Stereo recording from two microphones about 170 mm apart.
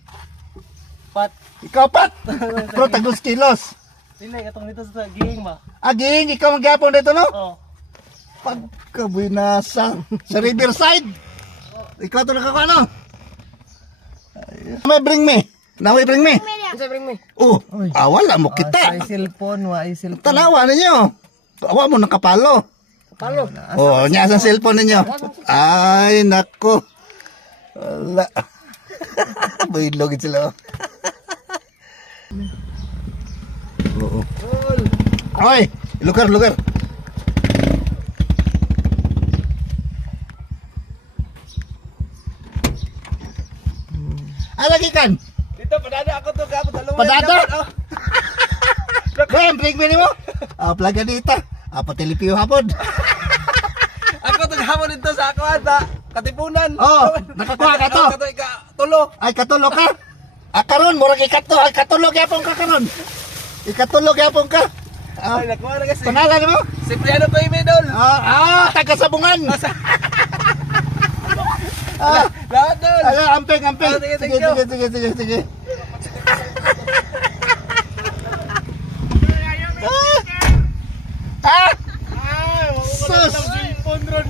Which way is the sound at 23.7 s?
55° left (ahead or behind).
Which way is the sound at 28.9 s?
15° left (ahead or behind).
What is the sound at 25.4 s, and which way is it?
Speech, 90° left.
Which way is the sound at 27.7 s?
20° left (ahead or behind).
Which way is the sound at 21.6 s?
90° left.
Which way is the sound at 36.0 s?
90° left.